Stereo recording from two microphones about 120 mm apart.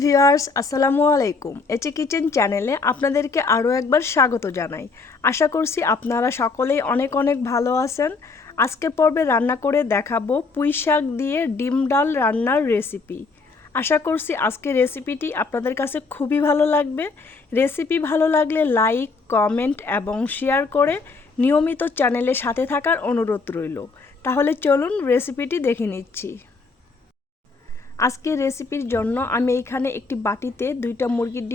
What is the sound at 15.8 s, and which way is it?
A woman's voice, 20° left (ahead or behind).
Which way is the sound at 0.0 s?
25° left (ahead or behind).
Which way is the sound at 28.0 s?
25° left (ahead or behind).